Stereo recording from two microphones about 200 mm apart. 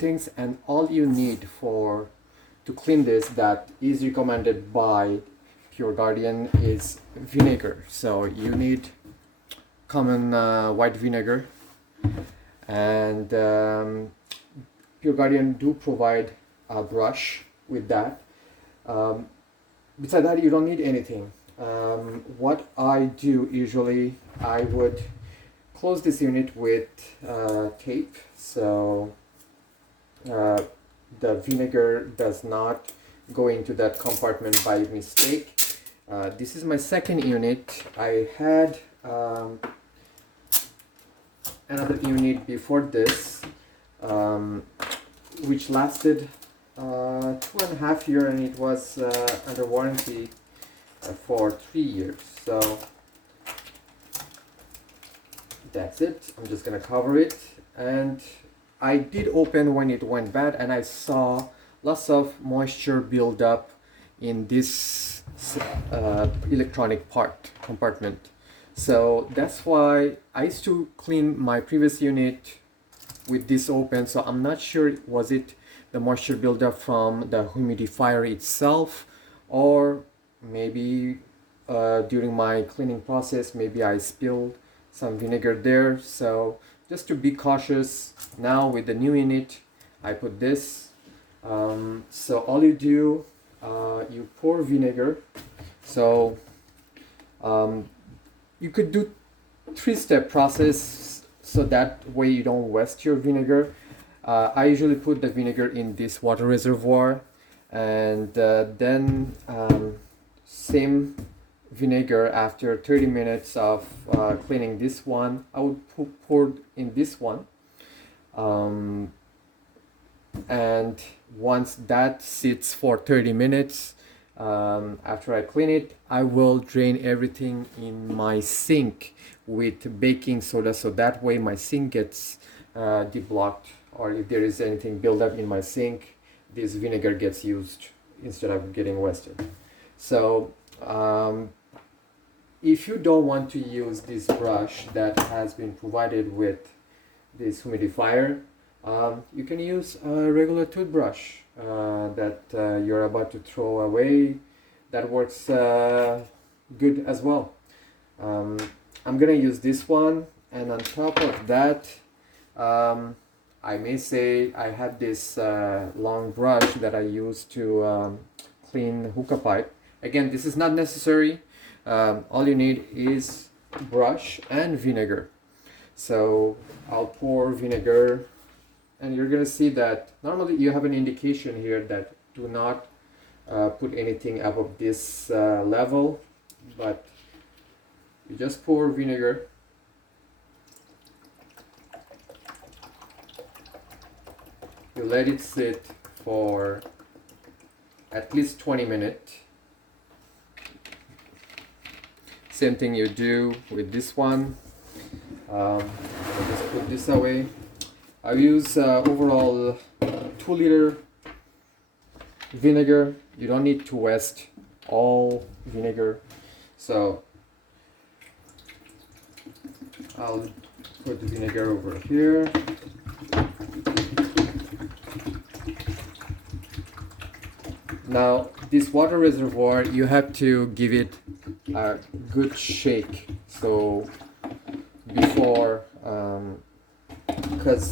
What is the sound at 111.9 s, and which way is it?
Speech, 55° right (ahead or behind).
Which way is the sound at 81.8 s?
60° right (ahead or behind).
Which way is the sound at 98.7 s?
60° right (ahead or behind).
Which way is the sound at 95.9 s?
50° right (ahead or behind).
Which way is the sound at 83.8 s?
60° right (ahead or behind).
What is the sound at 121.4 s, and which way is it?
Speech, 60° right (ahead or behind).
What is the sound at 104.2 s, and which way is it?
Speech, 65° right (ahead or behind).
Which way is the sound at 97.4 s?
60° right (ahead or behind).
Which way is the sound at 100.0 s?
55° right (ahead or behind).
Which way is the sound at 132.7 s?
65° right (ahead or behind).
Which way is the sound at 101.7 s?
50° right (ahead or behind).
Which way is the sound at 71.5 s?
65° right (ahead or behind).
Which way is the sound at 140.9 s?
50° right (ahead or behind).